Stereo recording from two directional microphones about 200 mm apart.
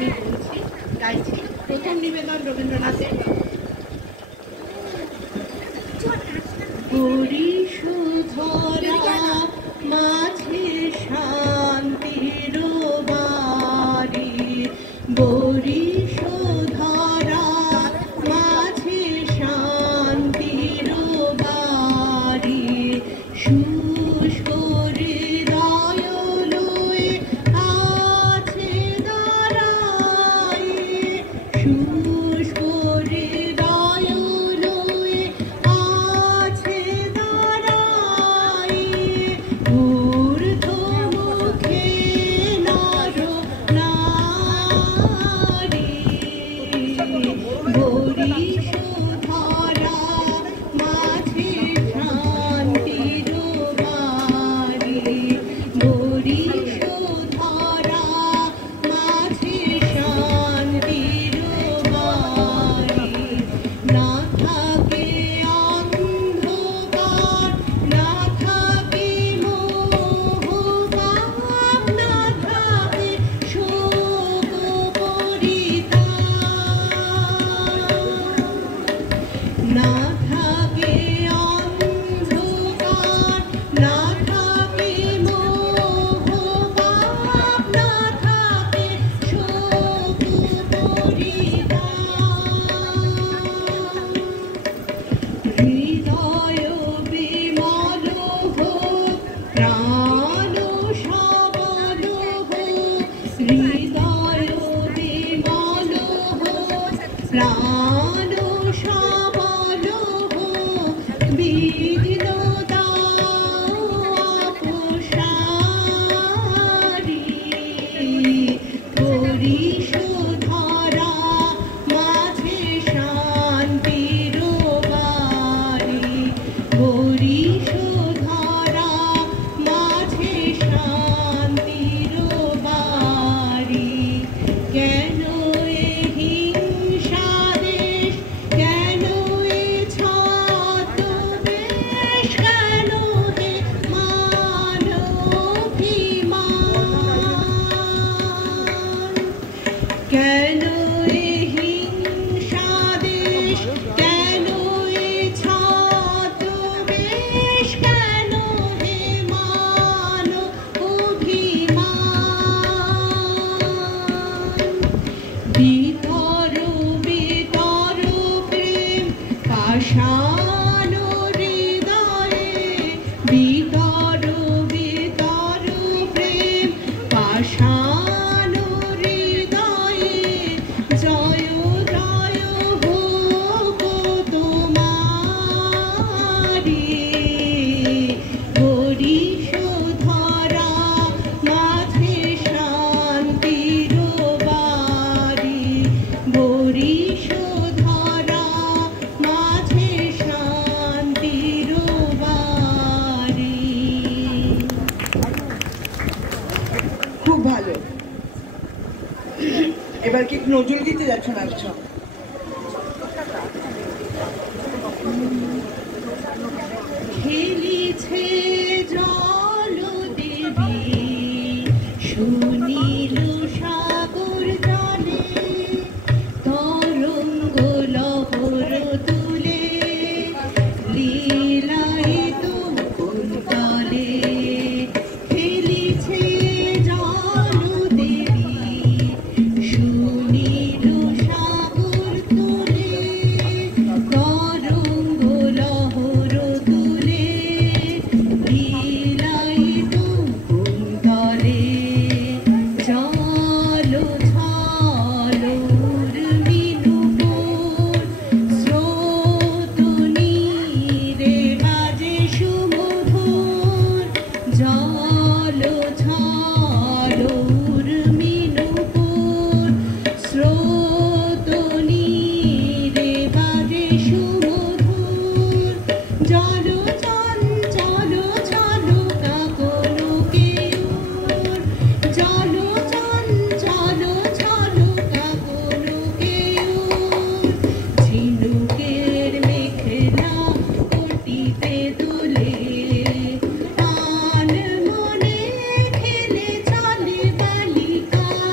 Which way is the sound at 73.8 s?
35° right (ahead or behind).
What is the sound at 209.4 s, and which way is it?
A man's voice, 45° right (ahead or behind).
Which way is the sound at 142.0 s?
40° right (ahead or behind).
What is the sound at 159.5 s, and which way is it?
Music, 45° right (ahead or behind).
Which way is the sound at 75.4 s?
40° right (ahead or behind).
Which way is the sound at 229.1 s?
40° right (ahead or behind).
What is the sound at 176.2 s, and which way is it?
Music, 45° right (ahead or behind).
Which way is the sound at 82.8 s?
40° right (ahead or behind).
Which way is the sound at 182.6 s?
45° right (ahead or behind).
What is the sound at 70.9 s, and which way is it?
Carnatic music, 40° right (ahead or behind).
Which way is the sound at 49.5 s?
40° right (ahead or behind).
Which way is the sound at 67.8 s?
40° right (ahead or behind).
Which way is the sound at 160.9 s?
45° right (ahead or behind).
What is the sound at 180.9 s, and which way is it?
Music, 45° right (ahead or behind).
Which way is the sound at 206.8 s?
30° left (ahead or behind).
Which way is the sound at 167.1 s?
45° right (ahead or behind).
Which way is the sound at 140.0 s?
40° right (ahead or behind).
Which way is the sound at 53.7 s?
40° right (ahead or behind).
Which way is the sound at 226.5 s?
40° right (ahead or behind).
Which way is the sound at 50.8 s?
40° right (ahead or behind).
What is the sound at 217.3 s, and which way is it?
Female singing, 40° right (ahead or behind).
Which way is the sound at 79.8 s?
40° right (ahead or behind).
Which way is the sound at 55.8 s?
40° right (ahead or behind).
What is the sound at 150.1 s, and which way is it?
Music, 45° right (ahead or behind).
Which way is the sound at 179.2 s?
45° right (ahead or behind).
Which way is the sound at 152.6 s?
45° right (ahead or behind).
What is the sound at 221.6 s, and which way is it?
Music, 40° right (ahead or behind).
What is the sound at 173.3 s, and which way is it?
Music, 45° right (ahead or behind).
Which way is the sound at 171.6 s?
45° right (ahead or behind).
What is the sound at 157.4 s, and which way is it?
Music, 40° right (ahead or behind).